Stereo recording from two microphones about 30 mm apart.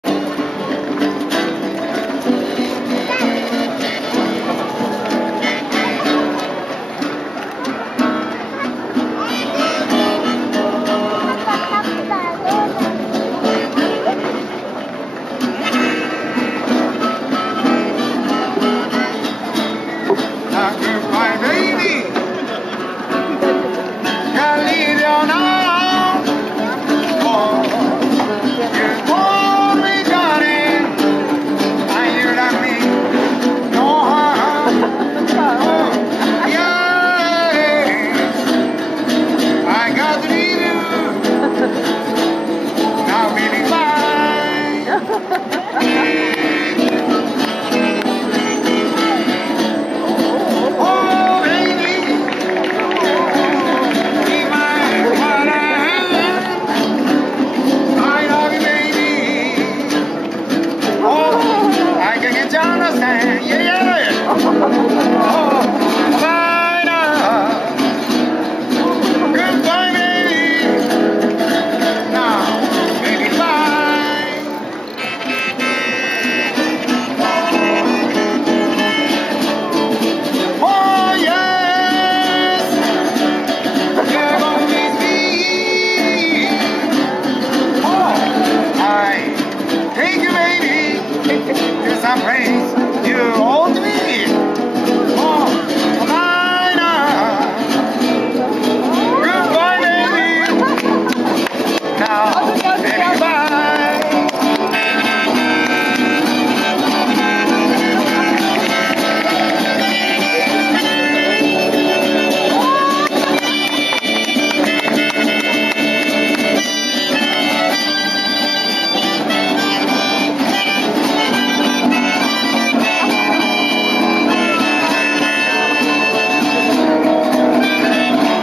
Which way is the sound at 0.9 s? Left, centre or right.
Centre.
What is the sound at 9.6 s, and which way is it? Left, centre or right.
Music, centre.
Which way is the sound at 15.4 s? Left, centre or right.
Centre.